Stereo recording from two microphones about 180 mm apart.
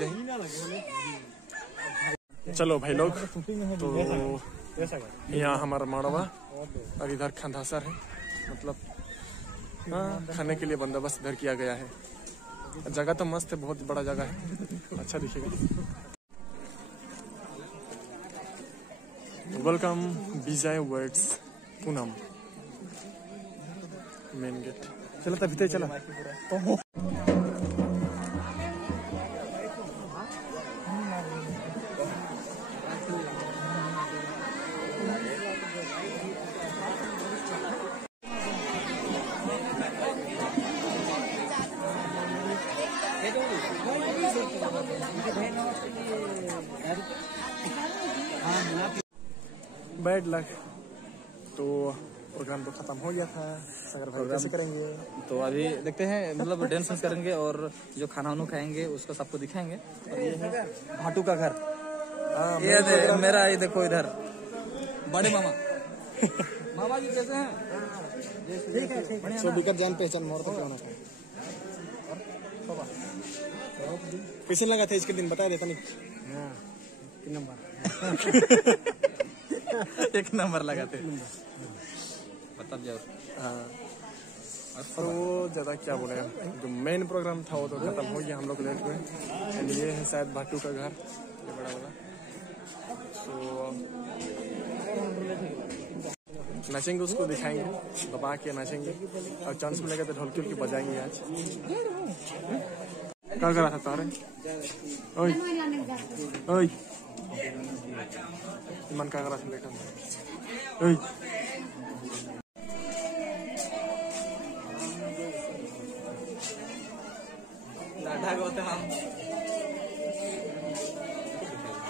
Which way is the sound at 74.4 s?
40° left (ahead or behind).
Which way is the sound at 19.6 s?
5° left (ahead or behind).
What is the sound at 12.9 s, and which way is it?
A man's voice, centre (ahead or behind).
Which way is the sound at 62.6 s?
10° right (ahead or behind).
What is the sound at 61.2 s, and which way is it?
A man's voice, 10° right (ahead or behind).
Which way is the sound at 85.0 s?
15° left (ahead or behind).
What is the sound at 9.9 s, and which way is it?
A man's voice, centre (ahead or behind).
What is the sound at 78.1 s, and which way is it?
Speech, 30° left (ahead or behind).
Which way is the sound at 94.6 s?
55° right (ahead or behind).